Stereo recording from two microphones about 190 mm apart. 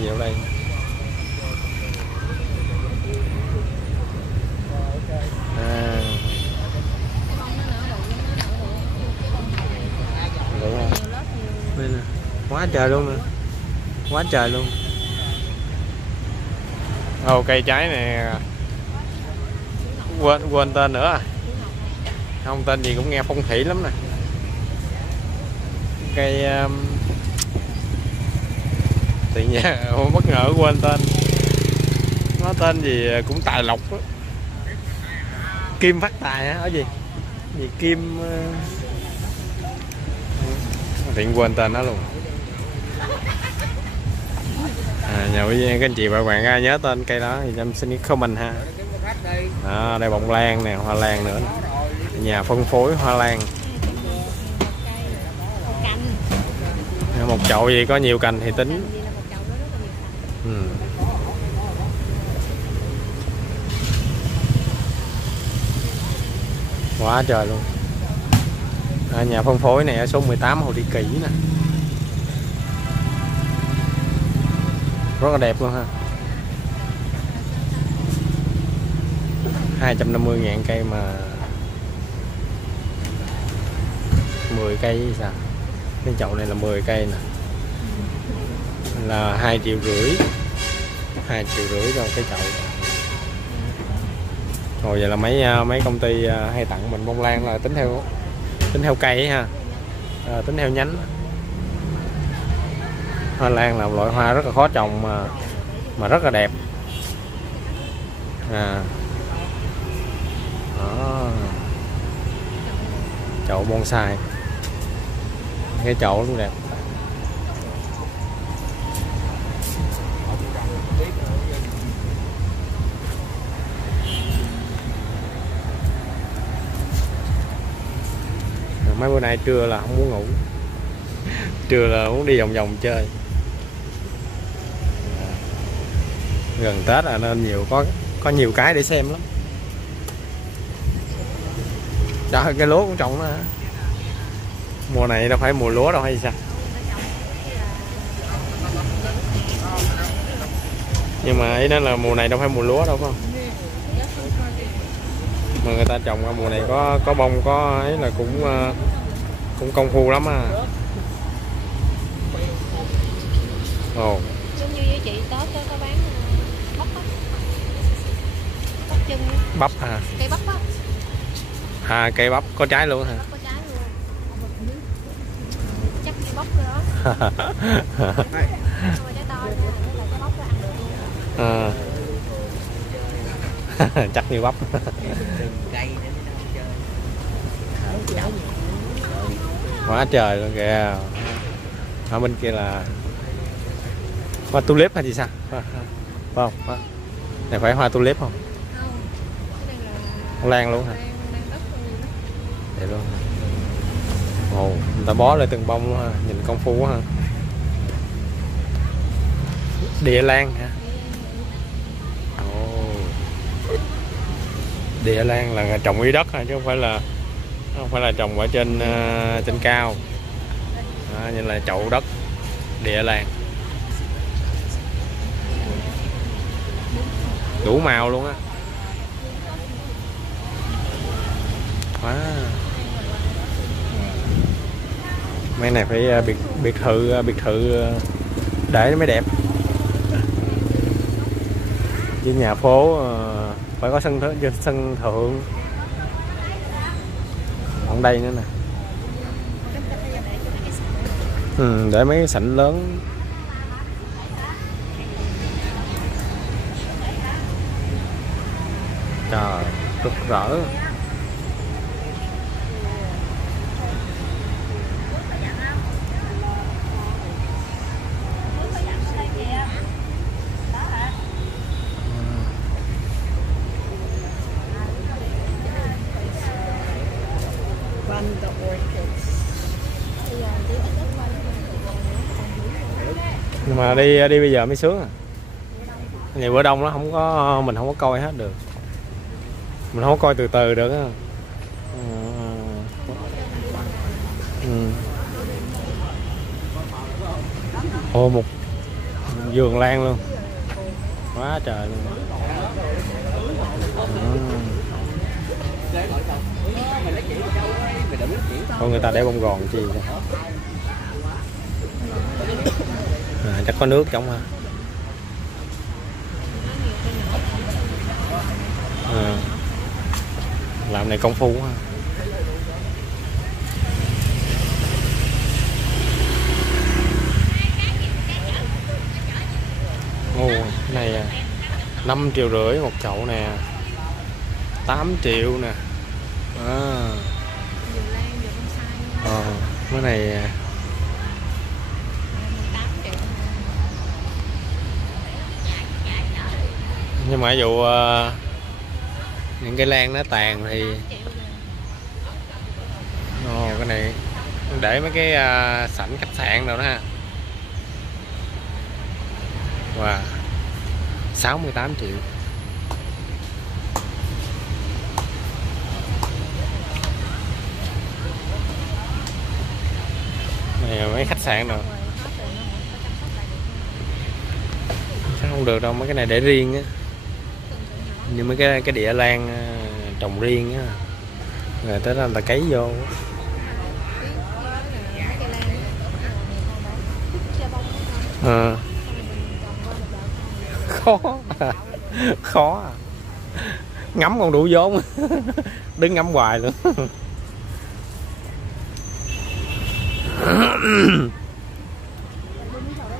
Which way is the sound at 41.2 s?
Centre (ahead or behind).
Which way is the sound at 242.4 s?
10° left (ahead or behind).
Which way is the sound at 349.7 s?
10° right (ahead or behind).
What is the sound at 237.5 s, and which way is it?
Speech, centre (ahead or behind).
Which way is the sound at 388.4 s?
Centre (ahead or behind).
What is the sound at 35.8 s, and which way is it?
Speech, 10° left (ahead or behind).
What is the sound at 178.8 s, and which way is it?
Speech, 5° left (ahead or behind).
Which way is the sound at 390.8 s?
15° right (ahead or behind).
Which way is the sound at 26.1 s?
Centre (ahead or behind).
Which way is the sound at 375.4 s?
5° left (ahead or behind).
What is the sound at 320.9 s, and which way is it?
Speech, centre (ahead or behind).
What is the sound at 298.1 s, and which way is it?
Speech, 10° right (ahead or behind).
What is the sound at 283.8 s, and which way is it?
Speech, 15° right (ahead or behind).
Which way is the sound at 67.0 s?
Centre (ahead or behind).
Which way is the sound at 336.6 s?
Centre (ahead or behind).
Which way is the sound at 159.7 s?
Centre (ahead or behind).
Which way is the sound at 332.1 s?
5° right (ahead or behind).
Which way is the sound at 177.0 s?
10° right (ahead or behind).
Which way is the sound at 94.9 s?
Centre (ahead or behind).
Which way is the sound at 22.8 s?
Centre (ahead or behind).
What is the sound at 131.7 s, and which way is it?
Speech, 5° right (ahead or behind).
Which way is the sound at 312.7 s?
45° left (ahead or behind).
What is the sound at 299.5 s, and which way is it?
Speech, 5° right (ahead or behind).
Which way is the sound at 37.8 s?
15° left (ahead or behind).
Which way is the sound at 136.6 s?
20° left (ahead or behind).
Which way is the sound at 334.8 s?
Centre (ahead or behind).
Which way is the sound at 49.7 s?
Centre (ahead or behind).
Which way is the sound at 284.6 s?
15° right (ahead or behind).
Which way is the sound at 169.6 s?
5° left (ahead or behind).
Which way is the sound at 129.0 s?
15° right (ahead or behind).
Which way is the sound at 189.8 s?
Centre (ahead or behind).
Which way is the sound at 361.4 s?
5° left (ahead or behind).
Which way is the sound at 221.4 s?
Centre (ahead or behind).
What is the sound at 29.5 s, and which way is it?
Speech, 5° right (ahead or behind).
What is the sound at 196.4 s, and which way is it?
Speech, 15° left (ahead or behind).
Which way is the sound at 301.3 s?
Centre (ahead or behind).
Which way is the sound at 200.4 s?
5° right (ahead or behind).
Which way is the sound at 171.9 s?
5° left (ahead or behind).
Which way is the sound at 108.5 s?
5° left (ahead or behind).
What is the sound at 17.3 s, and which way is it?
Speech, 5° right (ahead or behind).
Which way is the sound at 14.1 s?
Centre (ahead or behind).